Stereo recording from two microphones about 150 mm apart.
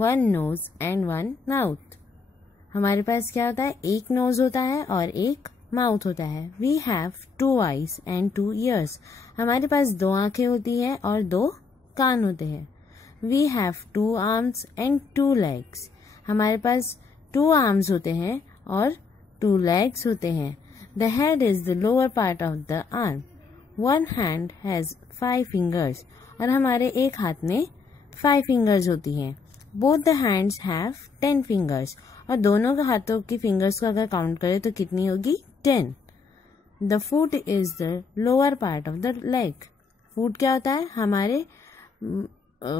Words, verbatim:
One knows and one mouth. हमारे पास क्या होता है, एक नोज होता है और एक माउथ होता है। We have two eyes and two years. हमारे पास दो आंखें होती है और दो कान होते हैं। We have to arms and two legs. हमारे पास टू आर्म्स होते हैं और टू लेग्स होते हैं। The head is the lower part of the arm. One hand has five fingers. और हमारे एक हाथ में फाइव फिंगर्स होती हैं। Both the hands have ten fingers. और दोनों के हाथों की फिंगर्स को अगर काउंट करें तो कितनी होगी, ten. The foot is the lower part of the leg. Foot क्या होता है, हमारे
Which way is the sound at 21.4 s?
15° left (ahead or behind).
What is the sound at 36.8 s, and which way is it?
A woman's voice, 20° left (ahead or behind).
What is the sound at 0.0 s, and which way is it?
A woman's voice, 15° left (ahead or behind).